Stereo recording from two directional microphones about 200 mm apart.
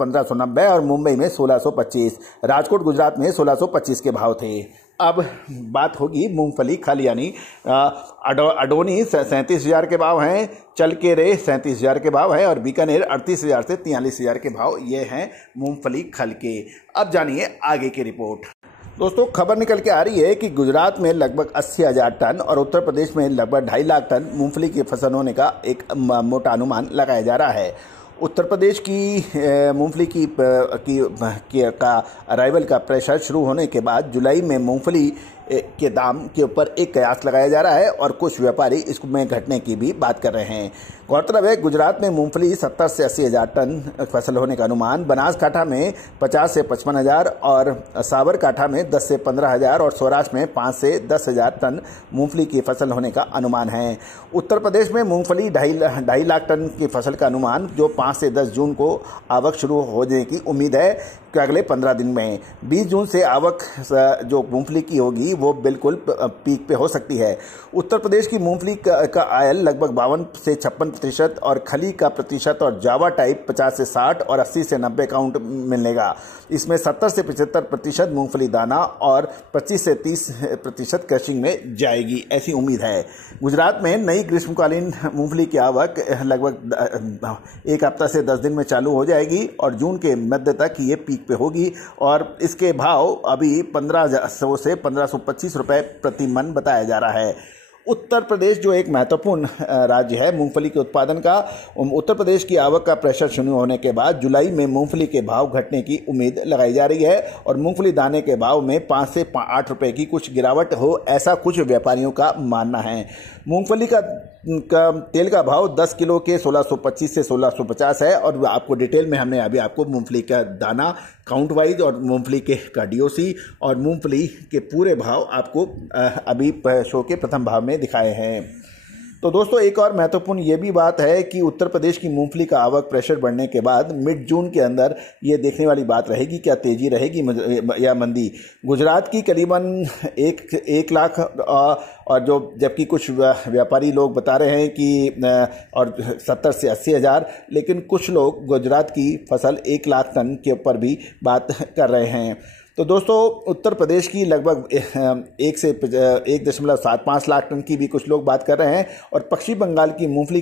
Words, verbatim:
पंद्रह सौ नब्बे और मुंबई में सोलह सौ पच्चीस। राजकोट गुजरात में सोलह सौ पच्चीस के भाव थे। अब बात होगी मूंगफली खल यानी अडो अडोनी सैंतीस हज़ार के भाव हैं, चलकेरे सैंतीस हज़ार के भाव है और बीकानेर अड़तीस हज़ार से तियालीस हज़ार के भाव ये हैं मूंगफली खल के। अब जानिए आगे की रिपोर्ट। दोस्तों खबर निकल के आ रही है कि गुजरात में लगभग अस्सी हज़ार टन और उत्तर प्रदेश में लगभग ढाई लाख टन मूंगफली की फसल होने का एक मोटा अनुमान लगाया जा रहा है। उत्तर प्रदेश की मूंगफली की, की, की का अराइवल का प्रेशर शुरू होने के बाद जुलाई में मूंगफली के दाम के ऊपर एक कयास लगाया जा रहा है और कुछ व्यापारी इसमें घटने की भी बात कर रहे हैं। गौरतलब है गुजरात में मूंगफली सत्तर से अस्सी हज़ार टन फसल होने का अनुमान, बनासकांठा में पचास से पचपन हज़ार और साबरकांठा में दस से पंद्रह हज़ार और सौराष्ट्र में पाँच से दस हज़ार टन मूंगफली की फसल होने का अनुमान है। उत्तर प्रदेश में मूंगफली ढाई ढाई लाख टन की फसल का अनुमान, जो पाँच से दस जून को आवक शुरू होने की उम्मीद है कि अगले पंद्रह दिन में। बीस जून से आवक जो मूंगफली की होगी वो बिल्कुल पीक पे हो सकती है। उत्तर प्रदेश की मूंगफली का, का आयल लगभग बावन से छप्पन प्रतिशत और खली का प्रतिशत और जावा टाइप पचास से साठ और अस्सी से नब्बे काउंट मिलेगा। इसमें सत्तर से पचहत्तर प्रतिशत मूंगफली दाना और पच्चीस से तीस प्रतिशत क्रशिंग में जाएगी, ऐसी उम्मीद है। गुजरात में नई ग्रीष्मकालीन मूंगफली की आवक लगभग एक हफ्ता से दस दिन में चालू हो जाएगी और जून के मध्य तक ये पीक पे होगी और इसके भाव अभी पंद्रह सौ से पंद्रह सौ पच्चीस रुपए प्रति मन बताया जा रहा है। उत्तर प्रदेश जो एक महत्वपूर्ण राज्य है मूंगफली के उत्पादन का, उत्तर प्रदेश की आवक का प्रेशर शुरू होने के बाद जुलाई में मूंगफली के भाव घटने की उम्मीद लगाई जा रही है और मूंगफली दाने के भाव में पाँच से आठ रुपए की कुछ गिरावट हो, ऐसा कुछ व्यापारियों का मानना है। मूंगफली का, का तेल का भाव दस किलो के सोलह सौ पच्चीस से सोलह सौ पचास है और आपको डिटेल में हमने अभी आपको मूंगफली का दाना काउंट वाइज और मूंगफली के का डीओसी और मूंगफली के पूरे भाव आपको अभी शो के प्रथम भाव में दिखाए हैं। तो दोस्तों एक और महत्वपूर्ण ये भी बात है कि उत्तर प्रदेश की मूंगफली का आवक प्रेशर बढ़ने के बाद मिड जून के अंदर ये देखने वाली बात रहेगी क्या तेजी रहेगी या मंदी। गुजरात की करीबन एक एक लाख और जो जबकि कुछ व्यापारी लोग बता रहे हैं कि और सत्तर से अस्सी हज़ार, लेकिन कुछ लोग गुजरात की फसल एक लाख टन के ऊपर भी बात कर रहे हैं। तो दोस्तों उत्तर प्रदेश की लगभग एक से एक दशमलव सात पाँच लाख टन की भी कुछ लोग बात कर रहे हैं और पश्चिम बंगाल की मूंगफली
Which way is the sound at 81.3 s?
20° left (ahead or behind).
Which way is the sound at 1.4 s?
10° right (ahead or behind).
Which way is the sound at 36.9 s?
15° right (ahead or behind).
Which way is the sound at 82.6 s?
15° left (ahead or behind).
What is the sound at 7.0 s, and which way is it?
Speech, 5° left (ahead or behind).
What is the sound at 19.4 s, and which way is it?
Speech, 10° right (ahead or behind).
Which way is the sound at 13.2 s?
20° right (ahead or behind).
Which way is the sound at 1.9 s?
10° left (ahead or behind).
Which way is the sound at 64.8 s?
15° right (ahead or behind).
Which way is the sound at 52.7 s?
15° right (ahead or behind).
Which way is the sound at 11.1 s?
25° right (ahead or behind).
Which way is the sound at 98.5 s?
20° left (ahead or behind).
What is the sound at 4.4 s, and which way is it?
Speech, 25° left (ahead or behind).